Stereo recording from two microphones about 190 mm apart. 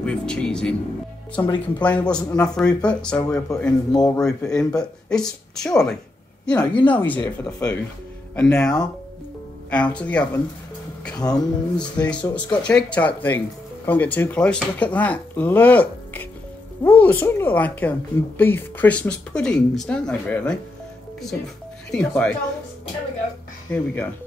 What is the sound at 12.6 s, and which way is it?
Speech, 5° left (ahead or behind).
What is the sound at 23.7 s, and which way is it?
Speech, 5° left (ahead or behind).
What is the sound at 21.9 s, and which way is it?
Speech, 5° left (ahead or behind).